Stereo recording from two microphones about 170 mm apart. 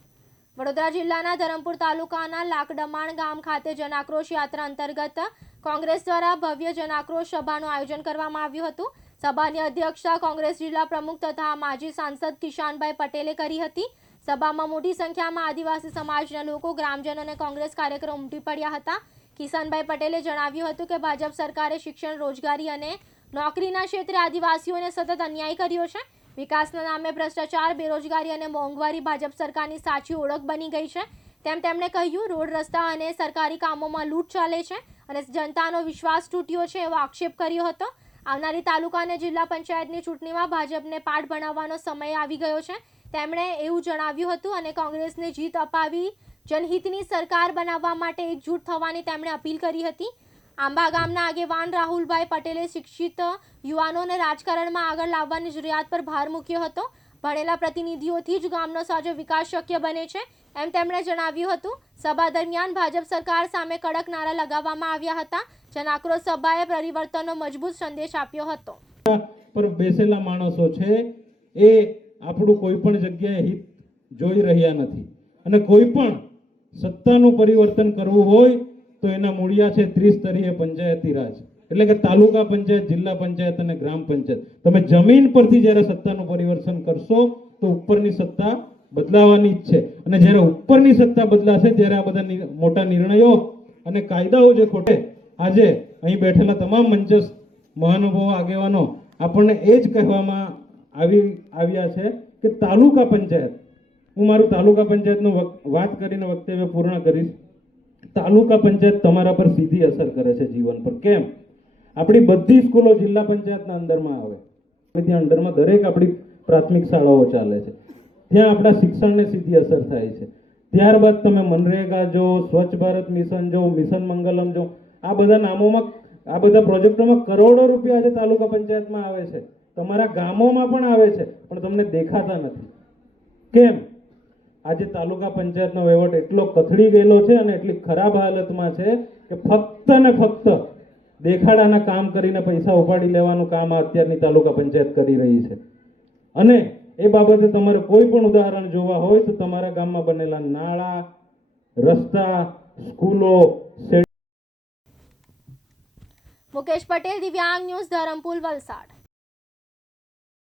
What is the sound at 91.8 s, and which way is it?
A man's voice, 40° right (ahead or behind).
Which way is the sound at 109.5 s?
45° left (ahead or behind).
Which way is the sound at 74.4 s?
40° right (ahead or behind).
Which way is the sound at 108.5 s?
50° left (ahead or behind).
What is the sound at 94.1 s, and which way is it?
A man's voice, 40° right (ahead or behind).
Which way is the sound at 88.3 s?
40° right (ahead or behind).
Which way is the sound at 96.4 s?
40° right (ahead or behind).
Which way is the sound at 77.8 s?
40° right (ahead or behind).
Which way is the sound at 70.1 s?
40° right (ahead or behind).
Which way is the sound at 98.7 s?
35° right (ahead or behind).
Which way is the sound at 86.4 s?
45° left (ahead or behind).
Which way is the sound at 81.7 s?
40° right (ahead or behind).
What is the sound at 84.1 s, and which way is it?
A man's voice, 40° right (ahead or behind).